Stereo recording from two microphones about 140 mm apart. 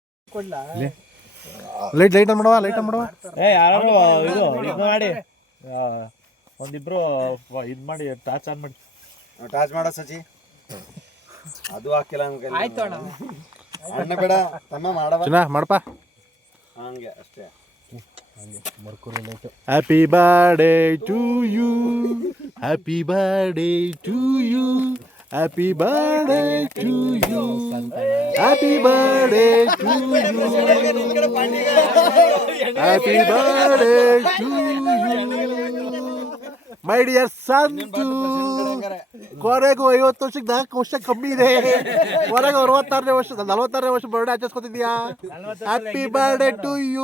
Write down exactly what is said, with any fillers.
light light ಮಾಡುವ light ಮಾಡುವ ಏ ಯಾರು ಇದು ಇದು ಮಾಡಿ ಒಂದಿಬ್ರು ಇದು ಮಾಡಿ ಟಾರ್ಚ್ ಆನ್ ಮಾಡಿ ಟಾರ್ಚ್ ಮಾಡ ಸಚಿ ಅದು ಹಾಕಿಲ್ಲ ನಮಗೆ ಆಯ್ತು ಅಣ್ಣ ಅಣ್ಣ ಬೇಡ ತಮ್ಮ ಮಾಡವ ಚಿನ್ನ ಮಾಡಪ್ಪ ಹಂಗೆ ಅಷ್ಟೇ ಹಂಗೆ ಮರ್ಕೂರಿ light happy birthday to you happy birthday to you happy birthday to you happy birthday to you happy birthday to you my dear Santu ಕೊನೆಗೂ ಐವತ್ತು ವರ್ಷಕ್ಕೆ ನಾಲ್ಕು ವರ್ಷ ಕಮ್ಮಿ ಇದೆ ಕೊನೆಗೂ ಅರವತ್ತಾರನೇ ವರ್ಷ ನಲವತ್ತಾರನೇ ವರ್ಷ birthday ಆಚರಿಸ್ಕೊತಿದ್ಯಾ happy birthday to you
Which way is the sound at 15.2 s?
10° right (ahead or behind).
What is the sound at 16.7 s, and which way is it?
Speech, 45° left (ahead or behind).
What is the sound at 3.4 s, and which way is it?
Speech, 90° left.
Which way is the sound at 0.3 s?
20° right (ahead or behind).